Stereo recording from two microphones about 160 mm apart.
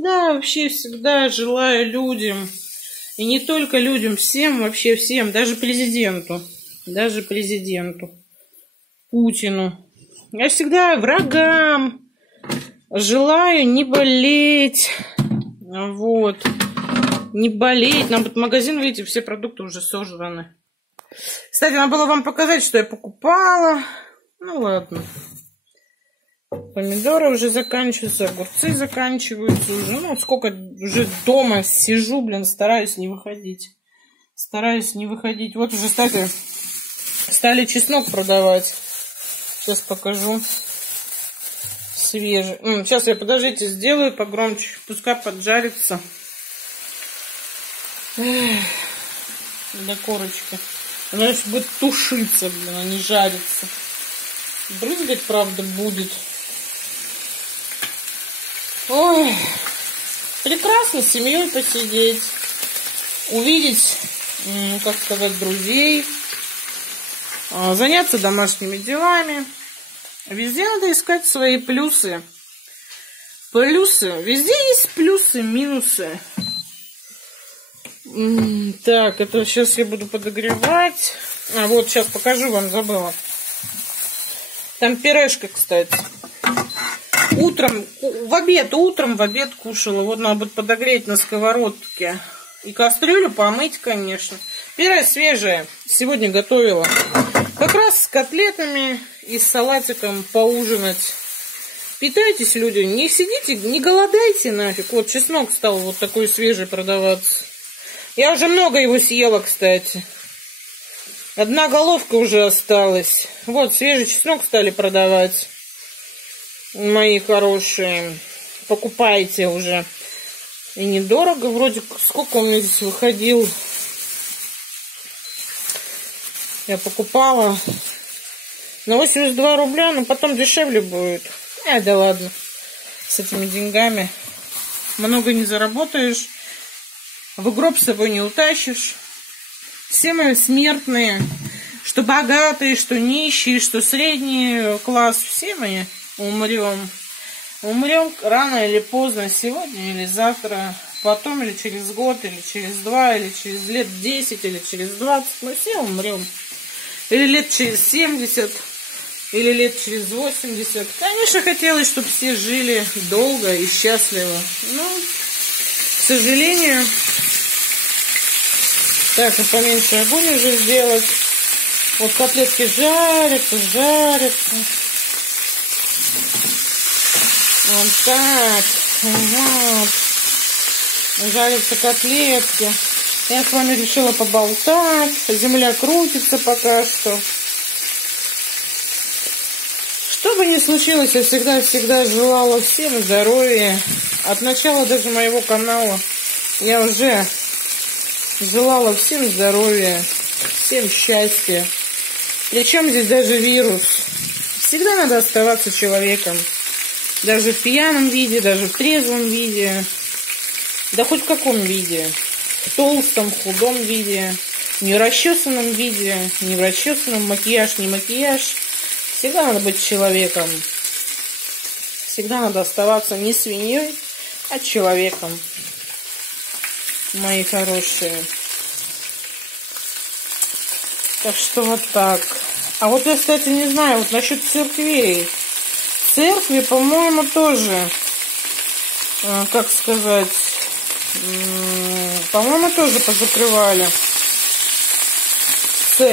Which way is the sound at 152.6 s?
5° left (ahead or behind).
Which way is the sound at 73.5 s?
25° right (ahead or behind).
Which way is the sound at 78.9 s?
40° right (ahead or behind).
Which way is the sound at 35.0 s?
10° right (ahead or behind).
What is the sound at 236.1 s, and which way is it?
Frying, centre (ahead or behind).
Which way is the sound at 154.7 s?
10° left (ahead or behind).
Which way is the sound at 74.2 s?
10° right (ahead or behind).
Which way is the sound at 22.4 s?
15° right (ahead or behind).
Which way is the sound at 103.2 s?
90° right.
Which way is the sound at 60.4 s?
30° right (ahead or behind).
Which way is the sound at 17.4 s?
5° right (ahead or behind).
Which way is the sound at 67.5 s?
20° right (ahead or behind).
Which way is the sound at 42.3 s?
15° right (ahead or behind).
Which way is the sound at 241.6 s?
5° left (ahead or behind).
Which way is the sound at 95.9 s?
20° right (ahead or behind).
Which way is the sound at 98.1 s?
15° right (ahead or behind).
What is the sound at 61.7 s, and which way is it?
Frying, 30° right (ahead or behind).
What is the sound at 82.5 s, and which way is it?
Speech, 20° right (ahead or behind).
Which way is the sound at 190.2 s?
15° left (ahead or behind).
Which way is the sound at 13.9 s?
Centre (ahead or behind).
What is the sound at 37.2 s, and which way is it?
Speech, 15° right (ahead or behind).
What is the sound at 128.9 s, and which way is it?
Speech, 15° right (ahead or behind).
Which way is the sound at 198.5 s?
20° left (ahead or behind).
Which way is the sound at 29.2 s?
30° right (ahead or behind).